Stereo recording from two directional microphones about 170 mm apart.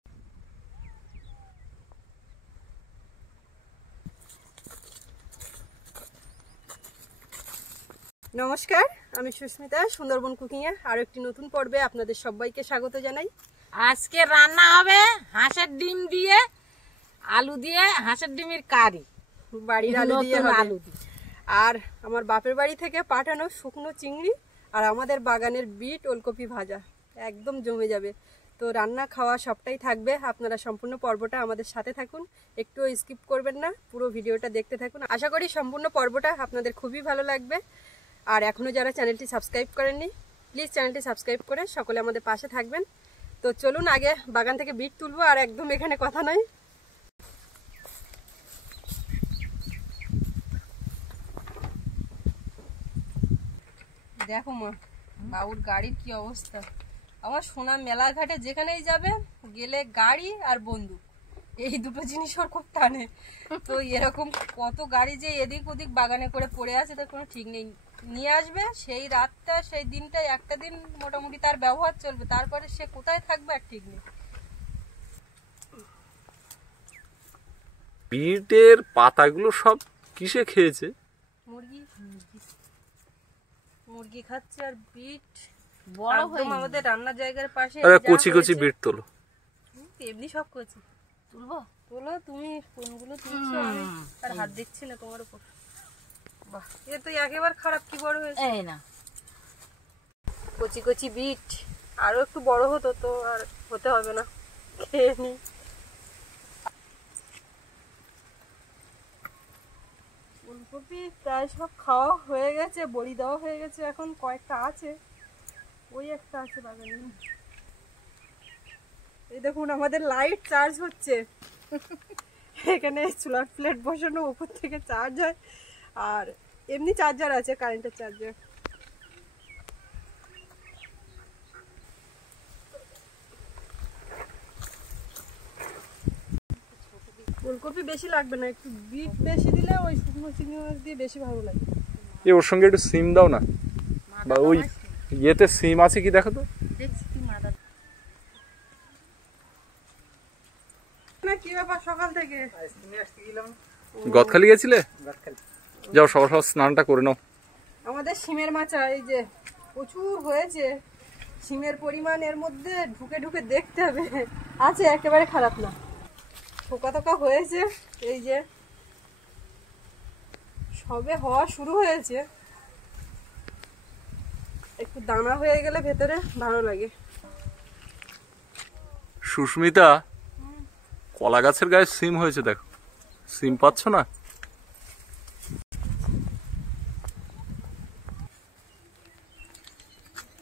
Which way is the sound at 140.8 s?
Centre (ahead or behind).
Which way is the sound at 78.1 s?
Centre (ahead or behind).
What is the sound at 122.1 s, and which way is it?
Speech, 60° left (ahead or behind).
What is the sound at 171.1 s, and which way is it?
Speech, 5° right (ahead or behind).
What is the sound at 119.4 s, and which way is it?
A woman's voice, centre (ahead or behind).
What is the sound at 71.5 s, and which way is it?
Speech, 25° left (ahead or behind).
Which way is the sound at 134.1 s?
45° left (ahead or behind).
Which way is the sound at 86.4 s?
Centre (ahead or behind).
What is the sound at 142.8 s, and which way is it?
Speech, 5° right (ahead or behind).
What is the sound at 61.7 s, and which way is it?
A woman's voice, 30° left (ahead or behind).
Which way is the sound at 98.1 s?
10° left (ahead or behind).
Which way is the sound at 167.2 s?
5° right (ahead or behind).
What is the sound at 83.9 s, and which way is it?
Speech, centre (ahead or behind).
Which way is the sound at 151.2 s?
15° right (ahead or behind).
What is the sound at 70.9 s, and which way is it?
A woman's voice, 40° left (ahead or behind).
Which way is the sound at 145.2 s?
10° left (ahead or behind).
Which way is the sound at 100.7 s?
5° left (ahead or behind).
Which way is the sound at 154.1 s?
Centre (ahead or behind).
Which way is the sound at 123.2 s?
35° left (ahead or behind).